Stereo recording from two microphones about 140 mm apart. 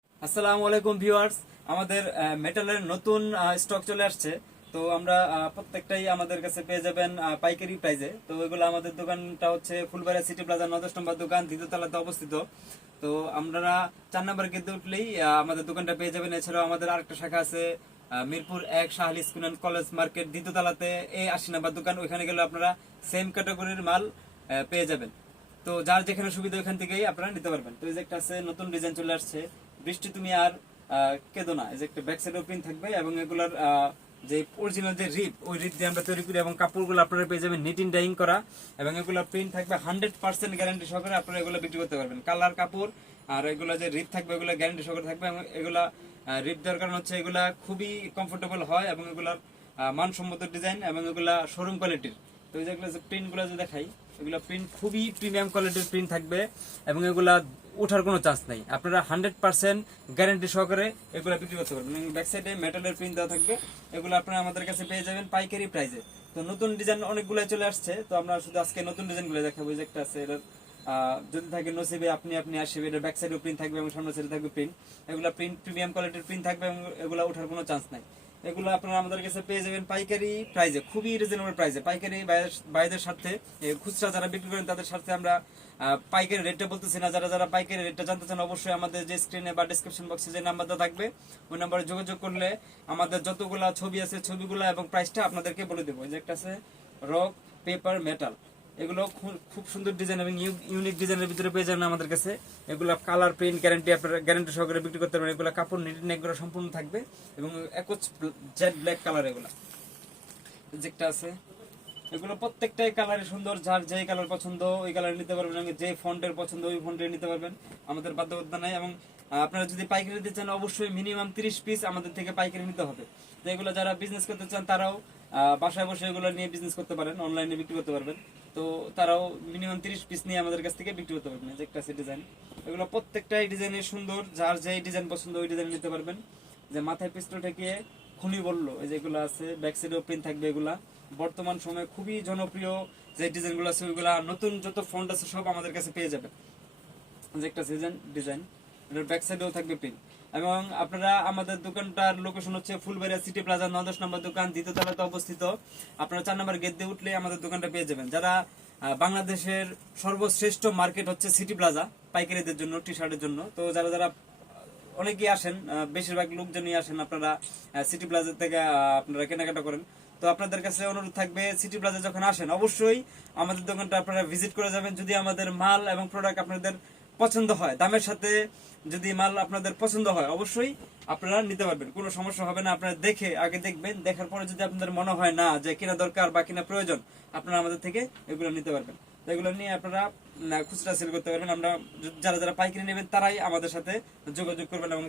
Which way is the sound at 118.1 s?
5° left (ahead or behind).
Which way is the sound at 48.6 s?
5° left (ahead or behind).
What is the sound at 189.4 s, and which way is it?
A man's voice, centre (ahead or behind).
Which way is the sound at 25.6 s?
5° left (ahead or behind).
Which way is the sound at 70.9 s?
Centre (ahead or behind).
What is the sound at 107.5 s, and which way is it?
A man's voice, centre (ahead or behind).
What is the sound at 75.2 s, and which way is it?
Speech, 5° left (ahead or behind).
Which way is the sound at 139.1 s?
5° right (ahead or behind).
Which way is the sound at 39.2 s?
10° right (ahead or behind).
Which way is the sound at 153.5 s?
Centre (ahead or behind).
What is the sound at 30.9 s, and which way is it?
Speech, 5° right (ahead or behind).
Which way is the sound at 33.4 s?
5° right (ahead or behind).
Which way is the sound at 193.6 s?
Centre (ahead or behind).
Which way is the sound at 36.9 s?
30° left (ahead or behind).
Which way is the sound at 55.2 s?
Centre (ahead or behind).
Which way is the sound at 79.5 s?
Centre (ahead or behind).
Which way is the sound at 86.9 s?
Centre (ahead or behind).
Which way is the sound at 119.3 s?
5° right (ahead or behind).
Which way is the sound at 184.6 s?
Centre (ahead or behind).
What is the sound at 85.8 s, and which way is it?
Speech, centre (ahead or behind).